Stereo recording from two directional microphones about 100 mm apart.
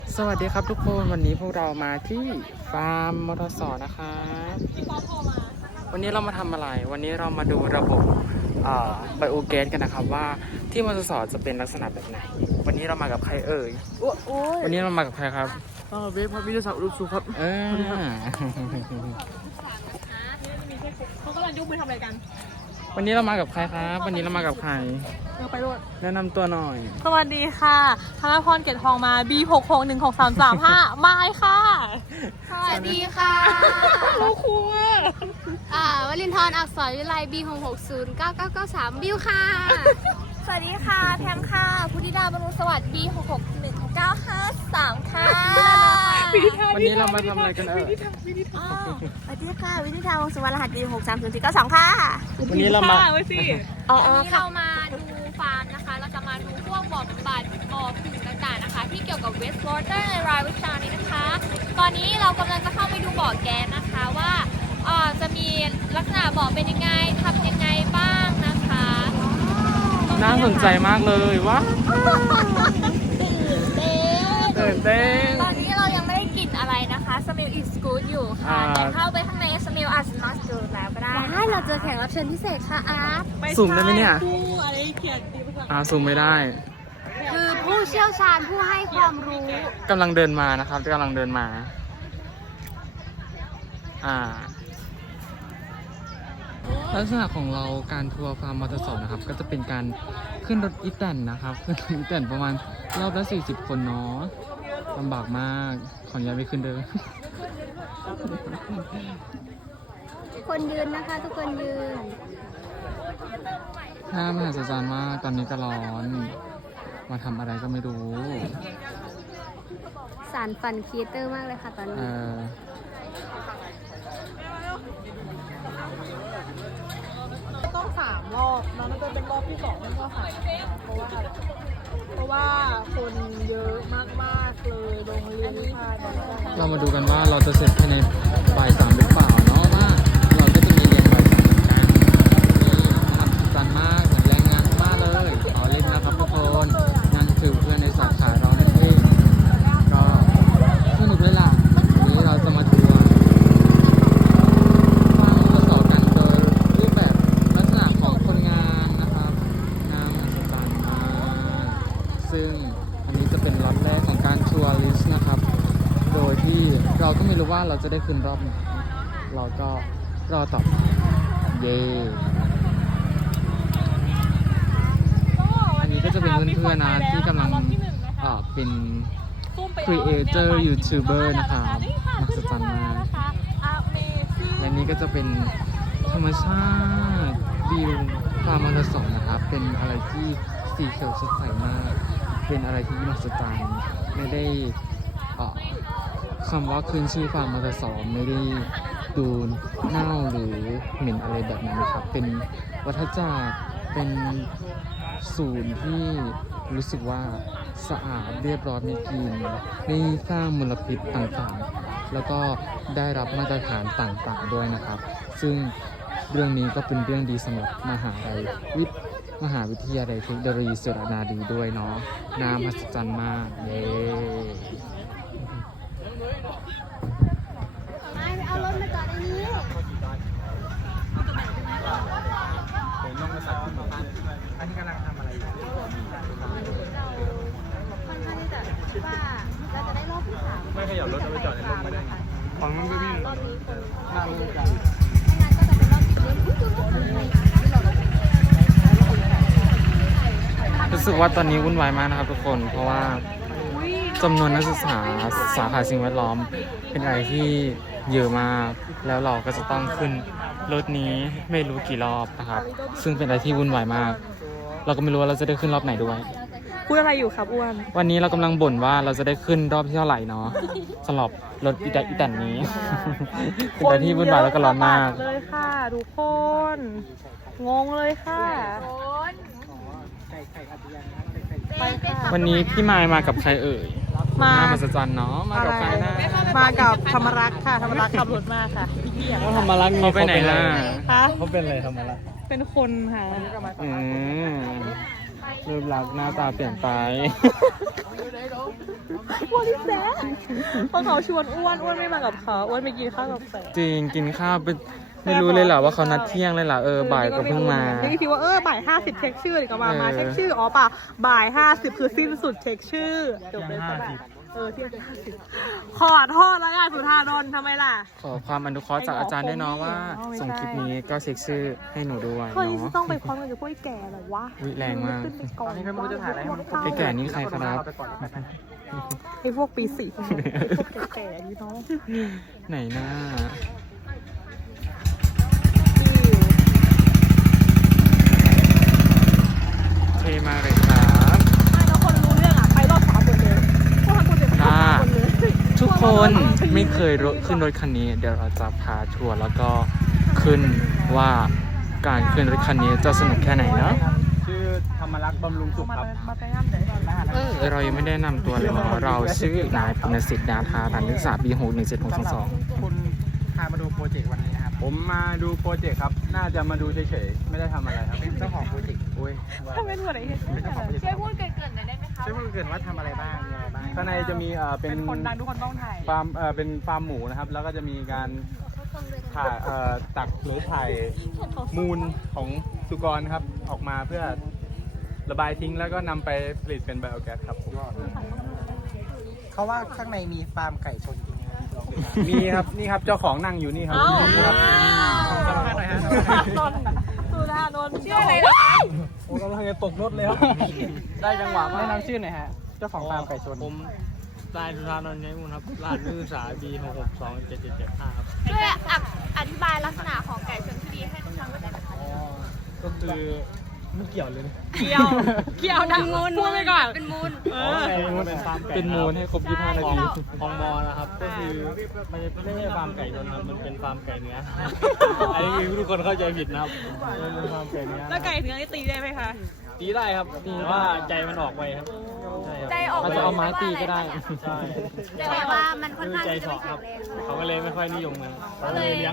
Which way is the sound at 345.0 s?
25° left (ahead or behind).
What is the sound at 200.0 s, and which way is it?
Speech, 45° right (ahead or behind).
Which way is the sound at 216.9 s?
50° left (ahead or behind).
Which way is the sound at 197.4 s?
35° right (ahead or behind).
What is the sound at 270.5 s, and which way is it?
Speech, 30° left (ahead or behind).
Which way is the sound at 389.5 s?
40° left (ahead or behind).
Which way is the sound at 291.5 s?
35° right (ahead or behind).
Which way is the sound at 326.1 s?
20° left (ahead or behind).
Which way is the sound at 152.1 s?
40° right (ahead or behind).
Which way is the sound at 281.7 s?
30° left (ahead or behind).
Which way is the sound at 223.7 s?
30° right (ahead or behind).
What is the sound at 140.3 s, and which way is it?
Vehicle, 20° right (ahead or behind).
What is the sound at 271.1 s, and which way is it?
Speech, 55° left (ahead or behind).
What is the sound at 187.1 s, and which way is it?
Speech, 15° right (ahead or behind).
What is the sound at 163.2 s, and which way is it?
Vehicle, 20° right (ahead or behind).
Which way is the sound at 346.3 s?
25° left (ahead or behind).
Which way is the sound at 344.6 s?
Centre (ahead or behind).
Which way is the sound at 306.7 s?
5° left (ahead or behind).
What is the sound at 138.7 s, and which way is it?
Vehicle, 55° right (ahead or behind).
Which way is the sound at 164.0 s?
60° right (ahead or behind).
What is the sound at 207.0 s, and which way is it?
Speech, 55° right (ahead or behind).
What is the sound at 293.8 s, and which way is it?
Speech, 30° left (ahead or behind).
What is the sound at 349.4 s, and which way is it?
Speech, 5° left (ahead or behind).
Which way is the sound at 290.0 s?
Centre (ahead or behind).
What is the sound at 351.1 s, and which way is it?
Speech, centre (ahead or behind).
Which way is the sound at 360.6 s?
25° left (ahead or behind).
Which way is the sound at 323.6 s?
25° left (ahead or behind).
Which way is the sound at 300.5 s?
30° left (ahead or behind).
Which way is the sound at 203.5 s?
20° right (ahead or behind).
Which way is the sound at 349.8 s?
25° left (ahead or behind).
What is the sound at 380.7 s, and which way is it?
Speech, 90° left.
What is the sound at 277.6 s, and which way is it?
Speech, 30° left (ahead or behind).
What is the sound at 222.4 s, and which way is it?
Speech, 50° right (ahead or behind).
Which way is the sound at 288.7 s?
50° left (ahead or behind).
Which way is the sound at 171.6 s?
35° right (ahead or behind).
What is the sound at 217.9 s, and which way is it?
Speech, 15° right (ahead or behind).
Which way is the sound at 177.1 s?
15° right (ahead or behind).